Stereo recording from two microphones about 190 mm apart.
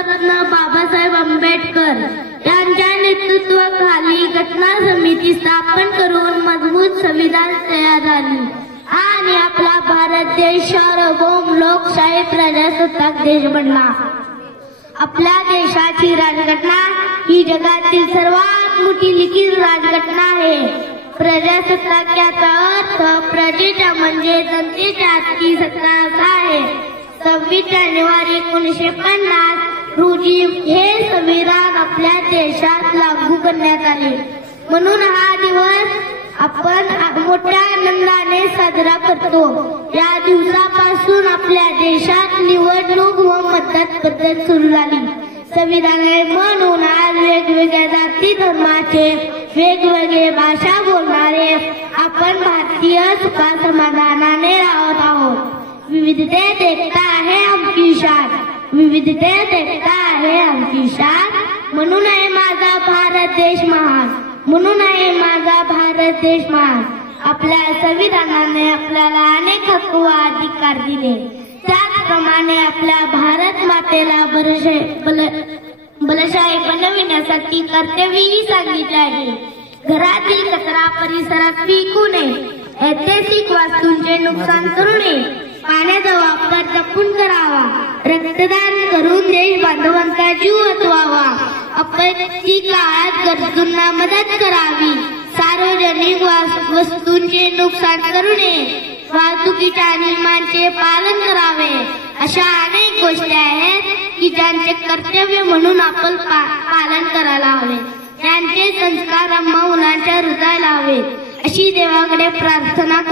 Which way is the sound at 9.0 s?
50° right (ahead or behind).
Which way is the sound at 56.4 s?
55° right (ahead or behind).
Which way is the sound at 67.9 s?
45° right (ahead or behind).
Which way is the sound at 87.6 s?
30° right (ahead or behind).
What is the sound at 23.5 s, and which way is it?
Child singing, 55° right (ahead or behind).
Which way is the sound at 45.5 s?
55° right (ahead or behind).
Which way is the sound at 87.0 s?
55° right (ahead or behind).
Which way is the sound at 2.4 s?
50° right (ahead or behind).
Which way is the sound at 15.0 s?
55° right (ahead or behind).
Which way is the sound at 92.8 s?
20° right (ahead or behind).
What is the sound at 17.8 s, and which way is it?
Child singing, 40° right (ahead or behind).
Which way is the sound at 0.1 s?
50° right (ahead or behind).